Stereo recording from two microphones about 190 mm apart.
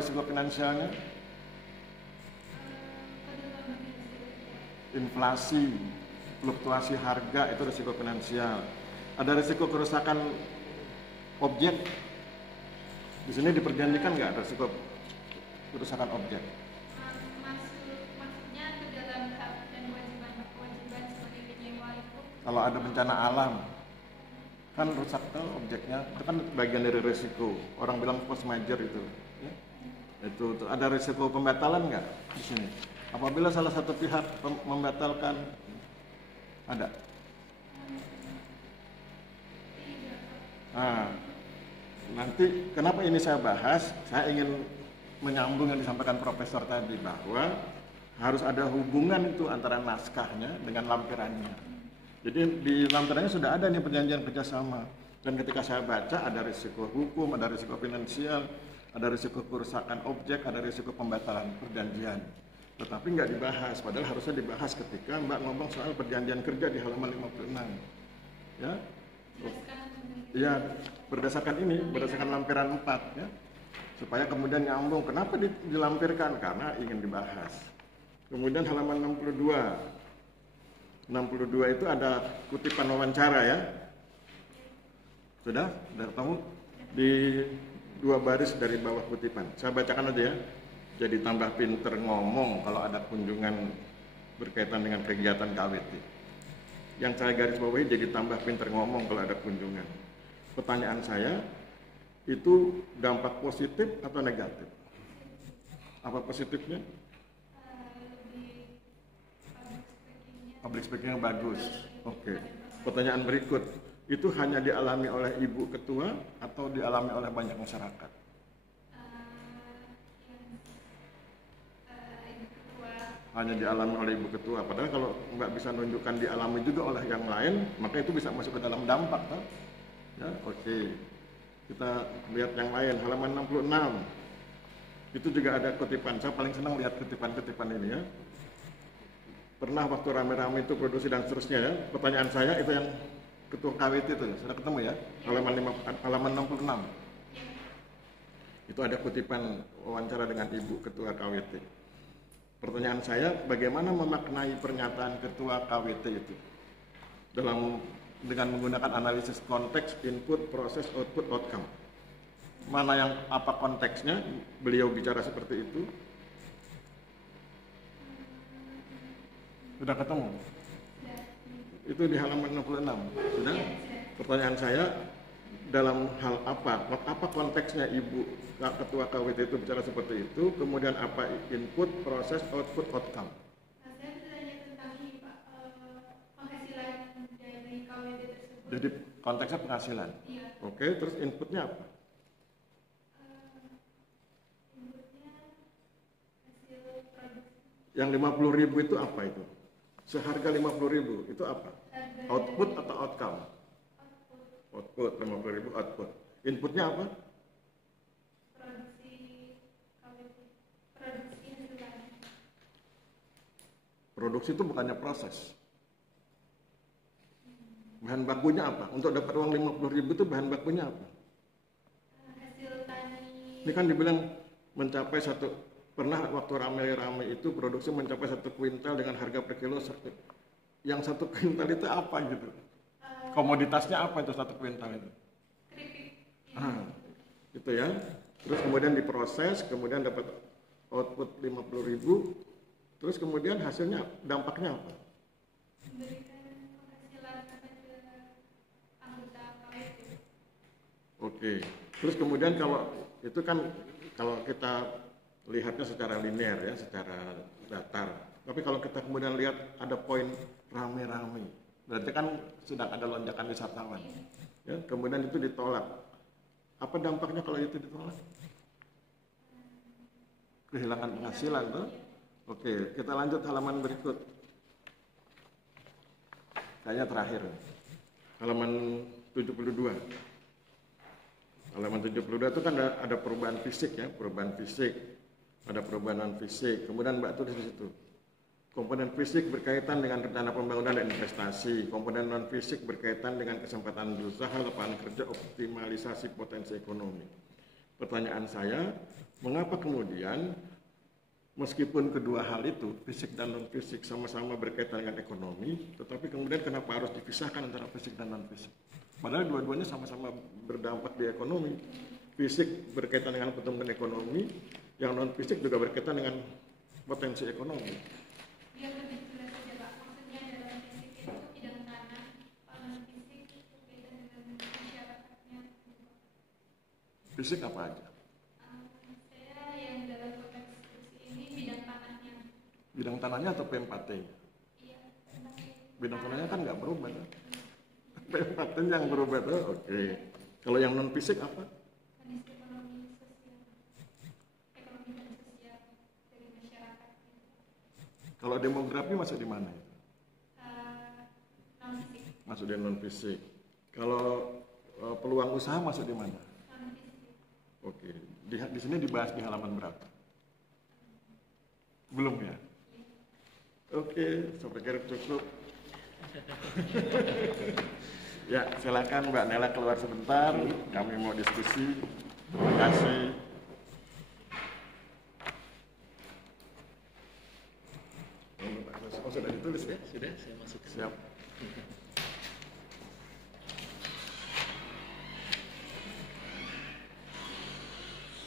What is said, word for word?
sego finansialnya? Inflasi, fluktuasi harga itu risiko finansial. Ada risiko kerusakan objek. Di sini diperjanjikan nggak ada risiko kerusakan objek? Maksudnya ke dalam hak dan kewajiban sebagai penyewa itu. Kalau ada bencana alam, kan rusak tuh objeknya, itu kan bagian dari risiko. Orang bilang force major itu. Ya? Itu, itu ada risiko pembatalan nggak di sini? Apabila salah satu pihak membatalkan, ada. Nah, nanti kenapa ini saya bahas? Saya ingin menyambung yang disampaikan Profesor tadi bahwa harus ada hubungan itu antara naskahnya dengan lampirannya. Jadi di lampirannya sudah ada nih perjanjian kerjasama. Dan ketika saya baca ada risiko hukum, ada risiko finansial, ada risiko kerusakan objek, ada risiko pembatalan perjanjian. Tetapi nggak dibahas, padahal harusnya dibahas ketika Mbak ngomong soal perjanjian kerja di halaman lima puluh enam. Ya. Iya, berdasarkan ini, berdasarkan lampiran empat ya. Supaya kemudian nyambung. Kenapa dilampirkan? Karena ingin dibahas. Kemudian halaman enam puluh dua. enam puluh dua itu ada kutipan wawancara ya. Sudah? Sudah ketemu? Di dua baris dari bawah kutipan. Saya bacakan aja ya. Jadi tambah pinter ngomong kalau ada kunjungan berkaitan dengan kegiatan K W T. Yang saya garis bawahi jadi tambah pinter ngomong kalau ada kunjungan. Pertanyaan saya, itu dampak positif atau negatif? Apa positifnya? Public speaking yang bagus. Oke. Okay. Pertanyaan berikut, itu hanya dialami oleh Ibu Ketua atau dialami oleh banyak masyarakat? Hanya dialami oleh Ibu Ketua. Padahal kalau nggak bisa menunjukkan dialami juga oleh yang lain, maka itu bisa masuk ke dalam dampak, kan? Ya, oke. Okay. Kita lihat yang lain, halaman enam puluh enam. Itu juga ada kutipan. Saya paling senang lihat kutipan-kutipan ini ya. Pernah waktu rame-rame itu produksi dan seterusnya ya. Pertanyaan saya itu yang Ketua K W T itu sudah ketemu ya? Halaman lima, halaman enam puluh enam. Itu ada kutipan wawancara dengan Ibu Ketua K W T. Pertanyaan saya, bagaimana memaknai pernyataan Ketua K W T itu? Dalam dengan menggunakan analisis konteks, input, proses, output, outcome. Mana yang apa konteksnya? Beliau bicara seperti itu. Sudah ketemu? Itu di halaman enam puluh enam. Sudah? Pertanyaan saya, dalam hal apa? Apa konteksnya Ibu Ketua K W T itu bicara seperti itu? Kemudian apa input, proses, output, outcome? Saya bertanya tentang ini, Pak, penghasilan dari K W T tersebut. Jadi konteksnya penghasilan? Iya. Oke, terus inputnya apa? Uh, inputnya hasil produksi. Yang lima puluh ribu itu apa itu? Seharga lima puluh ribu, itu apa? Harga output atau outcome? Output. Output, lima puluh ribu output. Inputnya apa? Produksi produksi hasil panen. Produksi itu bukannya proses. Bahan bakunya apa? Untuk dapat uang lima puluh ribu itu bahan bakunya apa? Hasil tani. Ini kan dibilang mencapai satu, pernah waktu ramai-ramai itu produksi mencapai satu kuintal dengan harga per kilo satu. Yang satu kuintal itu apa gitu? Uh, Komoditasnya apa itu satu kuintal itu? Keripik. Ah, gitu ya. Terus kemudian diproses, kemudian dapat output lima puluh ribu. Terus kemudian hasilnya, dampaknya apa? Memberikan penghasilan kepada anggota K W P. Oke. Terus kemudian kalau itu kan kalau kita lihatnya secara linear ya, secara datar. Tapi kalau kita kemudian lihat ada poin rame-rame, berarti kan sedang ada lonjakan wisatawan. Ya, kemudian itu ditolak. Apa dampaknya kalau itu ditolak? Kehilangan penghasilan tuh. Oke, kita lanjut halaman berikut. Kayaknya terakhir. Halaman tujuh puluh dua. Halaman tujuh puluh dua itu kan ada, ada perubahan fisik ya, perubahan fisik. Ada perubahan fisik. Kemudian Mbak tulis di situ. Komponen fisik berkaitan dengan rencana pembangunan dan investasi. Komponen non fisik berkaitan dengan kesempatan berusaha, lapangan kerja, optimalisasi potensi ekonomi. Pertanyaan saya, mengapa kemudian meskipun kedua hal itu, fisik dan non fisik sama-sama berkaitan dengan ekonomi, tetapi kemudian kenapa harus dipisahkan antara fisik dan non fisik? Padahal dua-duanya sama-sama berdampak di ekonomi. Fisik berkaitan dengan pertumbuhan ekonomi, yang non fisik juga berkaitan dengan potensi ekonomi. Biar lebih jelas saja Pak, maksudnya dalam fisik itu bidang tanah, kalau non fisik berkaitan dengan masyarakatnya. Fisik apa aja? Um, saya yang dalam konteks skripsi ini bidang tanahnya. Bidang tanahnya atau P empat T? Iya, P empat T. Bidang tanahnya kan nggak berubah kan? P empat T yang berubah tuh, oke. Okay. Kalau yang non fisik apa? Ekonomi sosial, ekonomi dan sosial dari masyarakat. Kalau demografi masuk di mana? Uh, non fisik. Masuk di non fisik. Kalau uh, peluang usaha masuk di mana? Non fisik. Oke. Di, di sini dibahas di halaman berapa? Belum ya? Oke, saya pikir cukup. Ya, silakan Mbak Nela keluar sebentar. Kami mau diskusi. Terima kasih. Oh, sudah ditulis ya? Sudah, saya masuk. Siap.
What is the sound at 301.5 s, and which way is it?
A man's voice, 15° left (ahead or behind).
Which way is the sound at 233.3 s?
10° left (ahead or behind).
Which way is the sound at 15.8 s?
15° left (ahead or behind).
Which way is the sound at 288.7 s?
15° left (ahead or behind).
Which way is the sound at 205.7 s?
15° left (ahead or behind).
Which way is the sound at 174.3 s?
15° left (ahead or behind).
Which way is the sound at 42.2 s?
15° left (ahead or behind).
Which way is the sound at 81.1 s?
20° left (ahead or behind).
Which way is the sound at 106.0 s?
15° left (ahead or behind).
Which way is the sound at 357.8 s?
15° left (ahead or behind).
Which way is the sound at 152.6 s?
15° left (ahead or behind).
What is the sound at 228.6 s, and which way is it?
A man's voice, 20° left (ahead or behind).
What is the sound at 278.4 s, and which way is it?
A man's voice, 20° left (ahead or behind).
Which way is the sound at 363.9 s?
10° left (ahead or behind).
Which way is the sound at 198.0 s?
20° left (ahead or behind).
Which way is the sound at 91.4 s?
15° left (ahead or behind).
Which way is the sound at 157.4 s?
15° left (ahead or behind).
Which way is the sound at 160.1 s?
15° left (ahead or behind).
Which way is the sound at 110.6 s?
15° left (ahead or behind).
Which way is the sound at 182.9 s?
15° left (ahead or behind).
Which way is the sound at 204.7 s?
15° left (ahead or behind).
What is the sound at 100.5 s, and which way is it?
A man's voice, 20° left (ahead or behind).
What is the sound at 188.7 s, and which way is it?
A man's voice, 15° left (ahead or behind).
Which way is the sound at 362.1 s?
15° left (ahead or behind).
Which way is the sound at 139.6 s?
15° left (ahead or behind).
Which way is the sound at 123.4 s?
15° left (ahead or behind).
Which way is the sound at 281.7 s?
15° left (ahead or behind).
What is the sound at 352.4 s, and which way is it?
A man's voice, 15° left (ahead or behind).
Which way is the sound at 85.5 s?
15° left (ahead or behind).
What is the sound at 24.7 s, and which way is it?
A man's voice, 15° left (ahead or behind).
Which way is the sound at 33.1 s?
15° left (ahead or behind).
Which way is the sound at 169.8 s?
5° left (ahead or behind).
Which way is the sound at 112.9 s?
15° left (ahead or behind).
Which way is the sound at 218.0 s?
15° left (ahead or behind).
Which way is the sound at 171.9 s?
15° left (ahead or behind).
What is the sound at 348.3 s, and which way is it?
A man's voice, 15° left (ahead or behind).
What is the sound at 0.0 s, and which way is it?
Speech, 15° left (ahead or behind).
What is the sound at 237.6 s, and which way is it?
A man's voice, 15° left (ahead or behind).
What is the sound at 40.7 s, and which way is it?
Speech, 20° left (ahead or behind).